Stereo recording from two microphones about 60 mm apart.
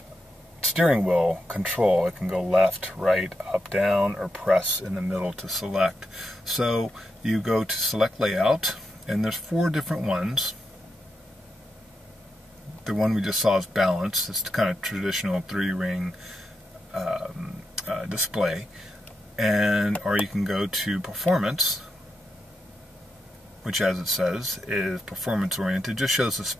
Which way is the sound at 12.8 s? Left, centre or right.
Centre.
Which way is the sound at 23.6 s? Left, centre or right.
Centre.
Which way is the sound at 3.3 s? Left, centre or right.
Centre.